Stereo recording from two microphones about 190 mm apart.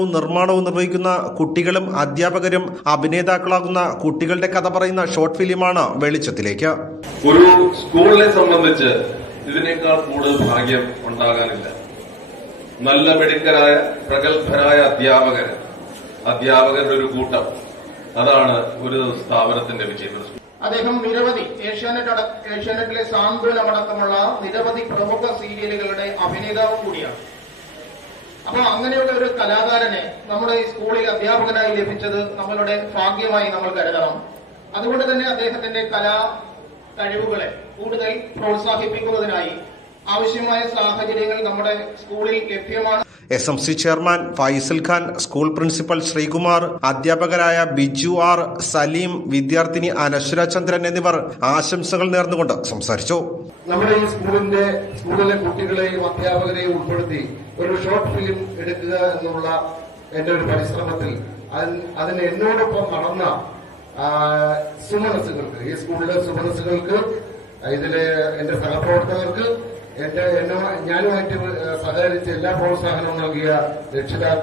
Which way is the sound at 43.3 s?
Centre (ahead or behind).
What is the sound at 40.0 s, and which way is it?
A man's voice, 60° left (ahead or behind).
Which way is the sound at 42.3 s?
70° left (ahead or behind).